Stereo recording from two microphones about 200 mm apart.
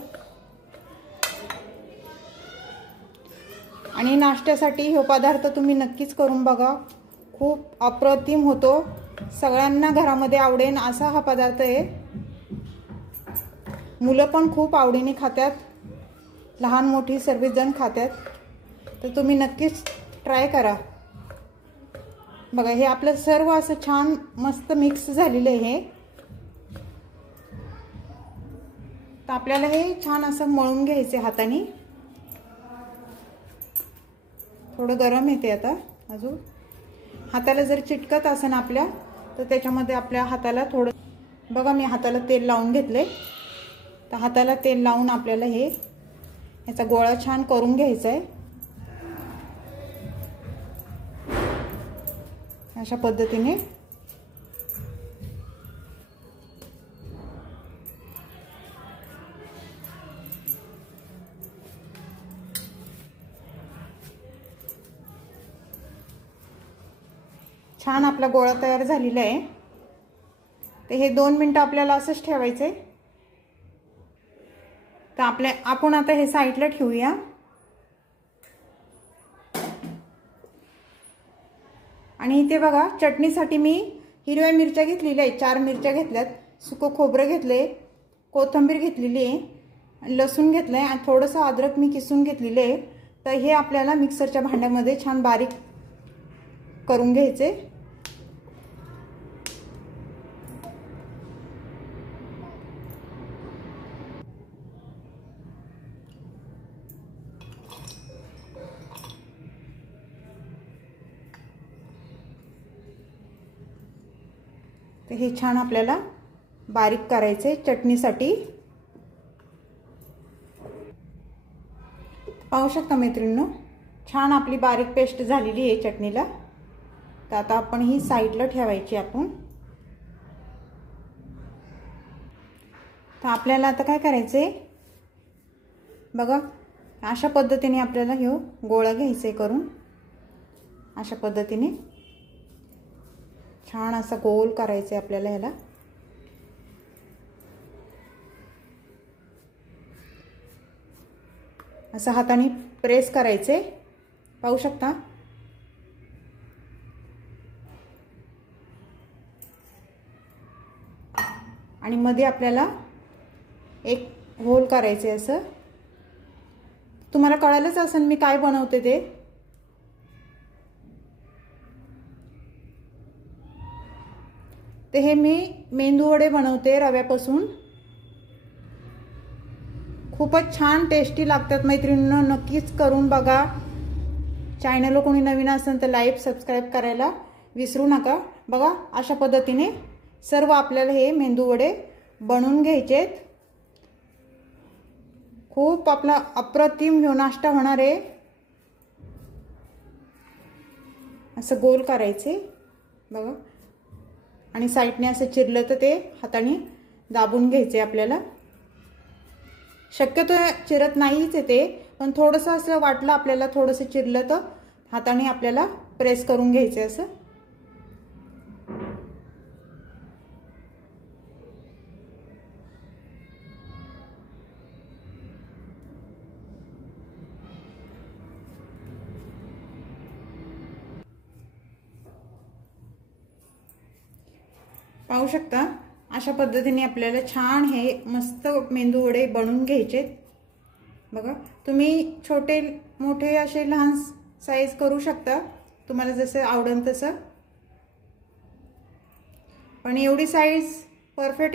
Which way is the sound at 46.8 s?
30° right (ahead or behind).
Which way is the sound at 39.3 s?
10° right (ahead or behind).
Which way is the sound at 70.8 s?
15° right (ahead or behind).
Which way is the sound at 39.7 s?
Centre (ahead or behind).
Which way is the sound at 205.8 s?
25° right (ahead or behind).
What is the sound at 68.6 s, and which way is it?
A woman's voice, 15° right (ahead or behind).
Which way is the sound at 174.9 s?
20° right (ahead or behind).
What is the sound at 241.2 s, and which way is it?
A woman's voice, 40° right (ahead or behind).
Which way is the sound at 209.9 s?
25° right (ahead or behind).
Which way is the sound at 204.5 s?
20° right (ahead or behind).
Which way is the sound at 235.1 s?
40° right (ahead or behind).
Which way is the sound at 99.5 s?
10° right (ahead or behind).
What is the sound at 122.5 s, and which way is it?
A woman's voice, 15° right (ahead or behind).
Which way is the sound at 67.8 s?
15° right (ahead or behind).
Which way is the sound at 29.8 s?
30° right (ahead or behind).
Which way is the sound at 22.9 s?
25° right (ahead or behind).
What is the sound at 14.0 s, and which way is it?
A woman's voice, 25° right (ahead or behind).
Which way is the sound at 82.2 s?
10° right (ahead or behind).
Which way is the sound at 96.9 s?
20° right (ahead or behind).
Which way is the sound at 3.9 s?
25° right (ahead or behind).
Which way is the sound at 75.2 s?
5° right (ahead or behind).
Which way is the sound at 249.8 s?
40° right (ahead or behind).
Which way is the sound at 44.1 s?
30° right (ahead or behind).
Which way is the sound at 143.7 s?
15° right (ahead or behind).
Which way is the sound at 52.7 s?
25° right (ahead or behind).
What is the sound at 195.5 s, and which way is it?
Speech, 25° right (ahead or behind).